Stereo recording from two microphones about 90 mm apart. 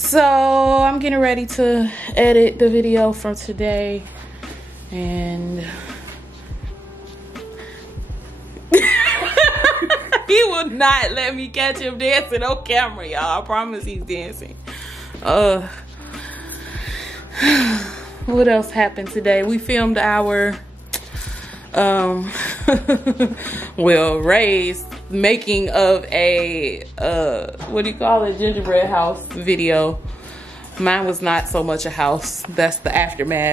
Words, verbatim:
So I'm getting ready to edit the video from today, and he will not let me catch him dancing on camera, y'all. I promise he's dancing. Uh, what else happened today? We filmed our, um, well, Ray's making of a, uh, what do you call it, gingerbread house video. Mine was not so much a house. That's the aftermath.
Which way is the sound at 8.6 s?
15° left (ahead or behind).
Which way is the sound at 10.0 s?
10° left (ahead or behind).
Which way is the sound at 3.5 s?
15° right (ahead or behind).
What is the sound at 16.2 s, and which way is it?
Vehicle, 15° left (ahead or behind).